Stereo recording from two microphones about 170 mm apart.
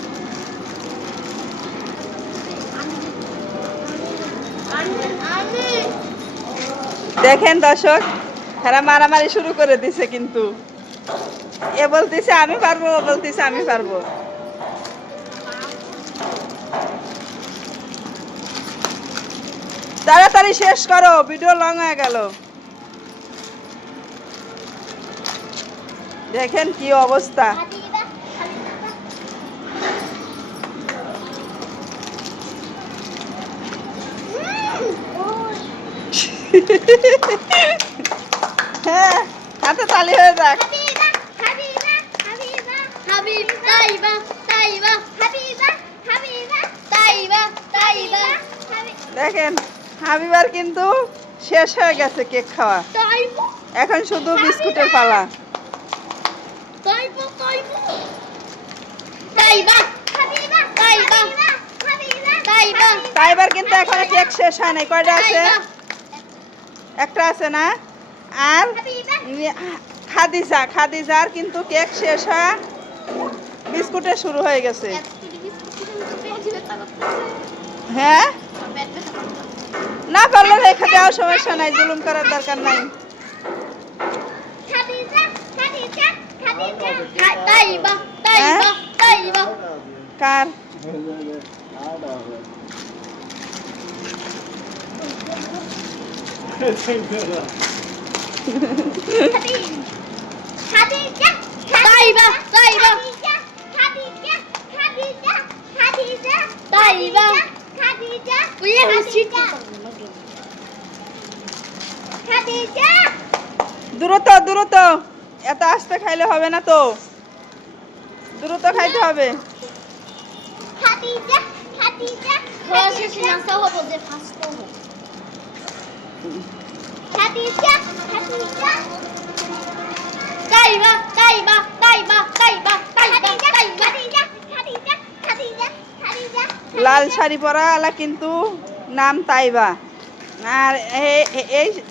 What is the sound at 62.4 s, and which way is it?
A child's voice, 50° right (ahead or behind).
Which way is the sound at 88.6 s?
40° right (ahead or behind).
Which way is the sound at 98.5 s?
10° right (ahead or behind).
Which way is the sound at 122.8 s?
45° right (ahead or behind).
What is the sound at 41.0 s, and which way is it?
Children playing, 35° left (ahead or behind).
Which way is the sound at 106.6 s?
40° right (ahead or behind).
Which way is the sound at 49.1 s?
10° right (ahead or behind).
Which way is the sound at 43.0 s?
65° right (ahead or behind).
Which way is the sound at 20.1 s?
Centre (ahead or behind).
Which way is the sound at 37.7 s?
45° right (ahead or behind).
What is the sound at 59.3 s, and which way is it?
Hands, 45° right (ahead or behind).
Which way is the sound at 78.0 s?
Centre (ahead or behind).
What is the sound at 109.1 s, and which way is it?
A child's voice, 40° right (ahead or behind).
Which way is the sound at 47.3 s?
45° right (ahead or behind).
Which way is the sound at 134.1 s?
40° left (ahead or behind).